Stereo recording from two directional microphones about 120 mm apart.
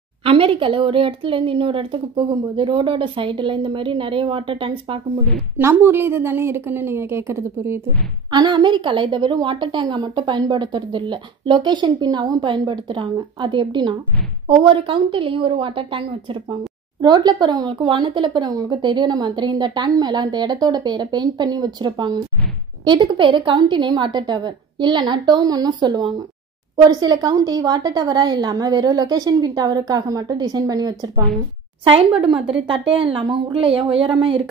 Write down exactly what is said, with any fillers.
அமெரிக்காவில் ஒரு இடத்துலேருந்து இன்னொரு இடத்துக்கு போகும்போது ரோடோட சைடில் இந்த மாதிரி நிறைய வாட்டர் டேங்க்ஸ் பார்க்க முடியும். நம்ம ஊரில் இது தானே இருக்குன்னு நீங்கள் கேட்குறது புரியுது. ஆனால் அமெரிக்காவில் இதை வெறும் வாட்டர் டேங்கை மட்டும் பயன்படுத்துறது இல்லை, லொக்கேஷன் பின்னாவும் பயன்படுத்துகிறாங்க. அது எப்படின்னா, ஒவ்வொரு கவுண்டிலையும் ஒரு வாட்டர் டேங்க் வச்சுருப்பாங்க. ரோட்டில் போகிறவங்களுக்கு வானத்தில் போகிறவங்களுக்கு தெரியுற மாதிரி இந்த டேங்க் மேலே அந்த இடத்தோட பேரை பெயிண்ட் பண்ணி வச்சுருப்பாங்க. இதுக்கு பேர் கவுண்டி நேம் வாட்டர் டவர், இல்லைனா டோம்னு சொல்லுவாங்க. ஒரு சில கவுண்டி வாட்டர் டவராக இல்லாமல் வெறும் லொக்கேஷன் பின் டவருக்காக மட்டும் டிசைன் பண்ணி வச்சுருப்பாங்க. சைன்போர்டு மாதிரி தட்டையாக இல்லாமல் உருளையாக உயரமாக இருக்க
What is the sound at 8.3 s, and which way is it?
A woman's voice, 40° right (ahead or behind).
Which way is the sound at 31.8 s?
45° right (ahead or behind).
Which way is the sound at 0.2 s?
50° right (ahead or behind).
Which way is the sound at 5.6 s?
20° right (ahead or behind).